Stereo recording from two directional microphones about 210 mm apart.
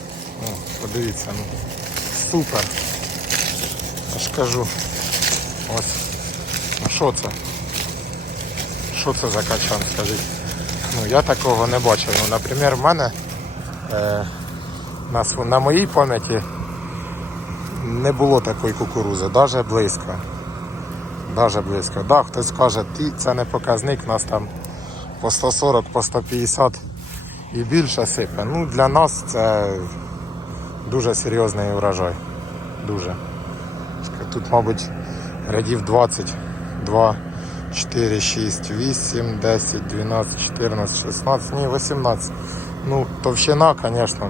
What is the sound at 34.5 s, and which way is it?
Speech, 15° right (ahead or behind).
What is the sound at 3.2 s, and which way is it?
Crushing, 45° right (ahead or behind).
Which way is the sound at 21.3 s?
15° right (ahead or behind).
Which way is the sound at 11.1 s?
5° right (ahead or behind).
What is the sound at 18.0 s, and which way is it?
Speech, 10° right (ahead or behind).